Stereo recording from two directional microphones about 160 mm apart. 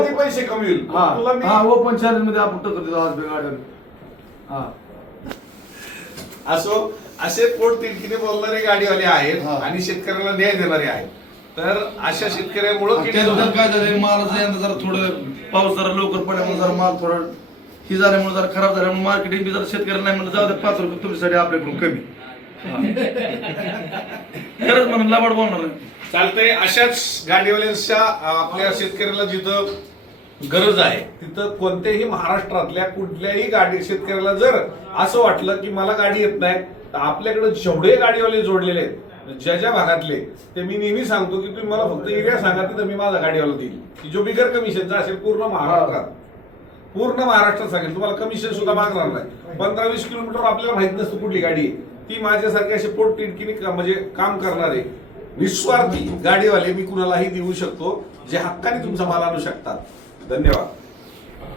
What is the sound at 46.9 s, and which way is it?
A man's voice, 30° left (ahead or behind).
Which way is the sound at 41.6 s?
25° left (ahead or behind).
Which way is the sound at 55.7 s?
30° left (ahead or behind).